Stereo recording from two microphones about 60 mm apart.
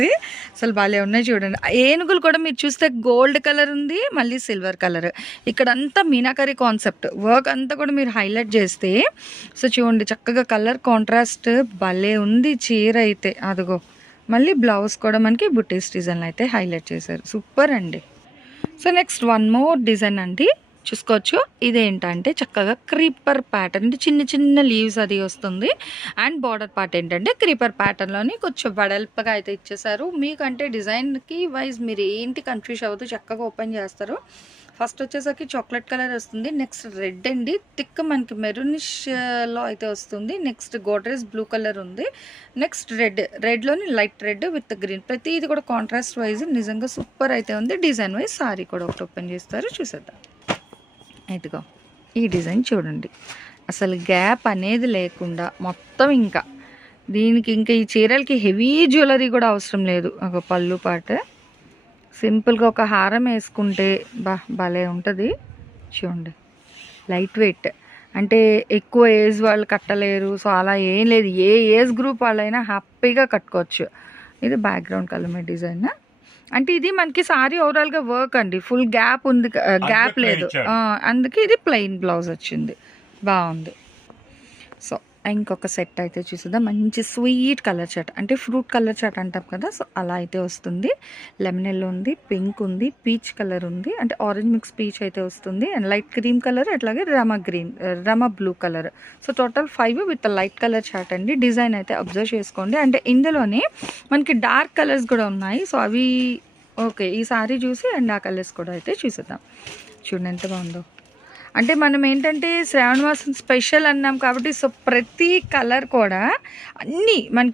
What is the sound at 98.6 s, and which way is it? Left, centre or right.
Speech, left.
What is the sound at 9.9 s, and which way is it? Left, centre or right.
A woman's voice, centre.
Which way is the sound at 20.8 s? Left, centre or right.
Centre.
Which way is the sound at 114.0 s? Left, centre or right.
Left.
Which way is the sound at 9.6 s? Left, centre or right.
Left.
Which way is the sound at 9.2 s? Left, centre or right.
Left.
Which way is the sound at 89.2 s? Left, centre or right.
Left.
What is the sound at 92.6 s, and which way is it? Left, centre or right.
Speech, left.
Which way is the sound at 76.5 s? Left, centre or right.
Left.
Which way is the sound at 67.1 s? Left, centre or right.
Left.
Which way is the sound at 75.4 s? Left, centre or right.
Left.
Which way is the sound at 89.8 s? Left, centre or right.
Left.